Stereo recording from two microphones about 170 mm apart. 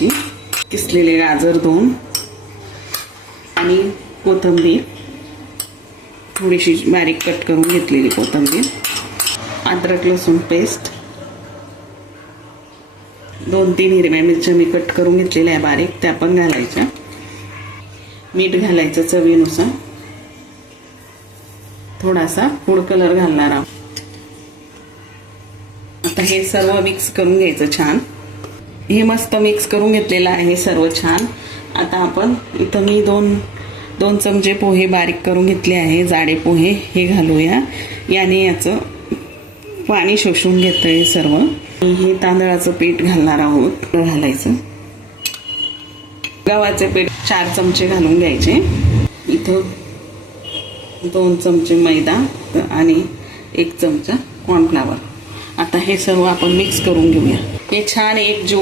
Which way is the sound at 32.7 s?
90° right.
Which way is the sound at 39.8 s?
65° right (ahead or behind).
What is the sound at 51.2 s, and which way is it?
A woman's voice, 75° right (ahead or behind).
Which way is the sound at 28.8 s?
60° right (ahead or behind).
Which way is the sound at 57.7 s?
80° right.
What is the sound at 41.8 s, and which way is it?
A woman's voice, 90° right.